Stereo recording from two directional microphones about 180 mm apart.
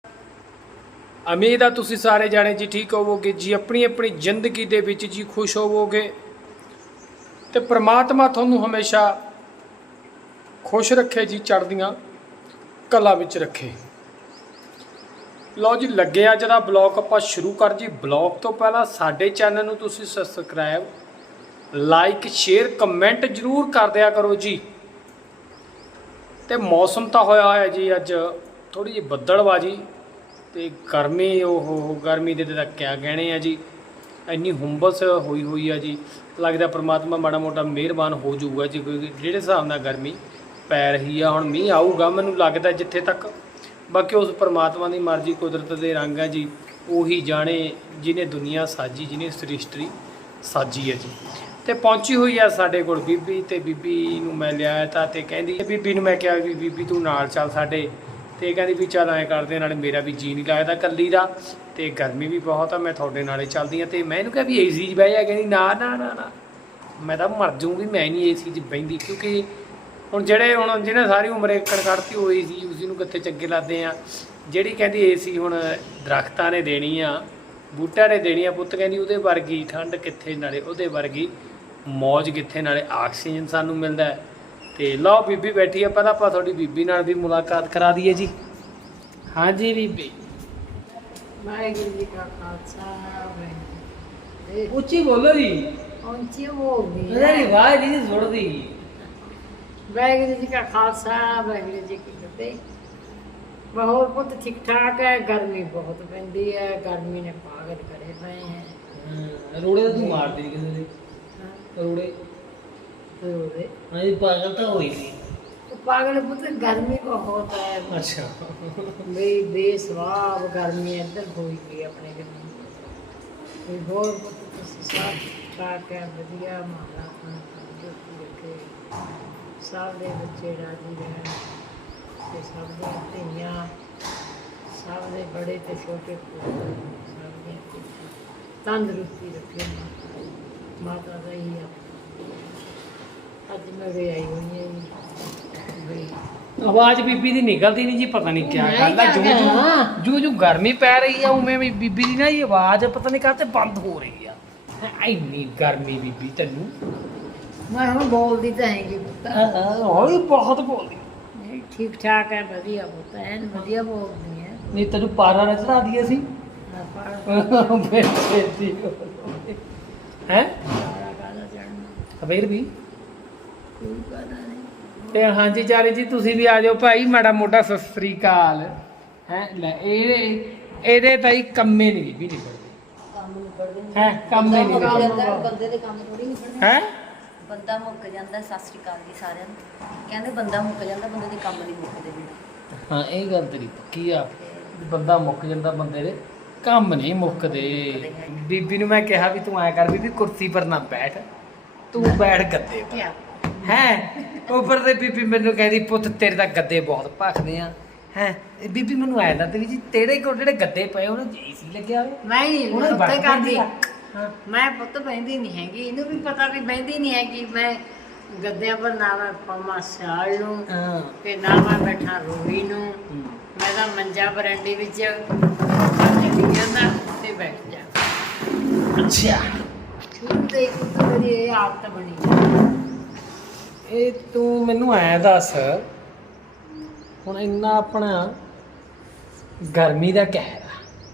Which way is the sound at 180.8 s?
20° right (ahead or behind).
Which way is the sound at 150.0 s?
5° right (ahead or behind).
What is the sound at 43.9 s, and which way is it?
Speech, centre (ahead or behind).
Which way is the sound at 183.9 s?
25° right (ahead or behind).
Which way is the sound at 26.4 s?
Centre (ahead or behind).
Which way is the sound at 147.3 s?
10° right (ahead or behind).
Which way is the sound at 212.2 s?
10° right (ahead or behind).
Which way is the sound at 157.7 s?
Centre (ahead or behind).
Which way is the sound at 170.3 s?
20° right (ahead or behind).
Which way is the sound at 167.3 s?
15° right (ahead or behind).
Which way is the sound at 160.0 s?
15° right (ahead or behind).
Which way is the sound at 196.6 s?
30° left (ahead or behind).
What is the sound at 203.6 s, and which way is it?
A man's voice, 10° left (ahead or behind).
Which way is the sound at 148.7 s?
60° left (ahead or behind).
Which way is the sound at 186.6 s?
15° left (ahead or behind).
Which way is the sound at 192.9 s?
30° left (ahead or behind).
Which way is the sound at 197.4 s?
30° left (ahead or behind).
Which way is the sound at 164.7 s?
10° right (ahead or behind).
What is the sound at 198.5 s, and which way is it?
A man's voice, 15° left (ahead or behind).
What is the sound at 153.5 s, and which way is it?
A woman's voice, 20° right (ahead or behind).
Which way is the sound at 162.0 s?
10° left (ahead or behind).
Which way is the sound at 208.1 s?
5° left (ahead or behind).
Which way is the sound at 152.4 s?
20° right (ahead or behind).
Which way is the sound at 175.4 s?
20° right (ahead or behind).